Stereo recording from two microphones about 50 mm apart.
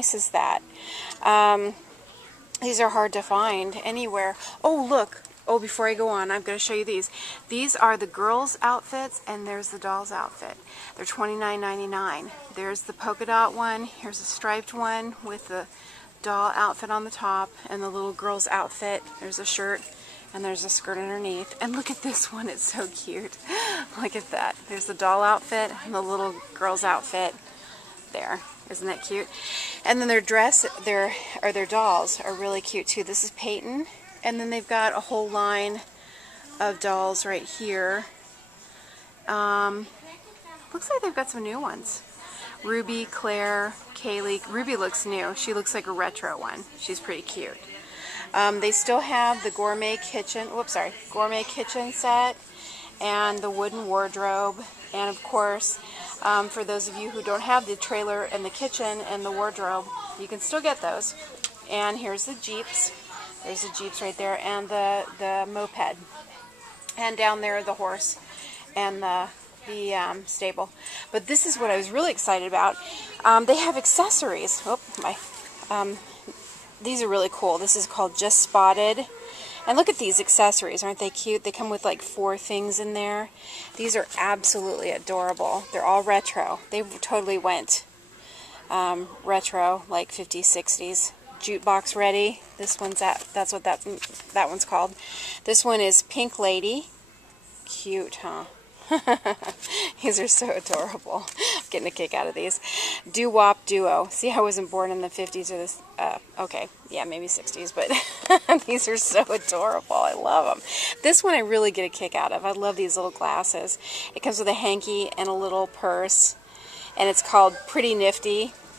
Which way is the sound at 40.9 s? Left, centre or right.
Centre.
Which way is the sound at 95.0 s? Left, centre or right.
Centre.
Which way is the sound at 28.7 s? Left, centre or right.
Centre.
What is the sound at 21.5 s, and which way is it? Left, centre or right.
Speech, centre.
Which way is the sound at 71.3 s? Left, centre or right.
Centre.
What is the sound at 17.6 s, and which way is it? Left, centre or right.
Speech, centre.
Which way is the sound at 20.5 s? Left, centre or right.
Left.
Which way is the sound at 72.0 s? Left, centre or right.
Centre.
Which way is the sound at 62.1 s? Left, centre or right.
Left.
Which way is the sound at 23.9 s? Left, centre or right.
Centre.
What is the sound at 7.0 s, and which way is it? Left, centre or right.
Speech, centre.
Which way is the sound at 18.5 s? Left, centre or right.
Centre.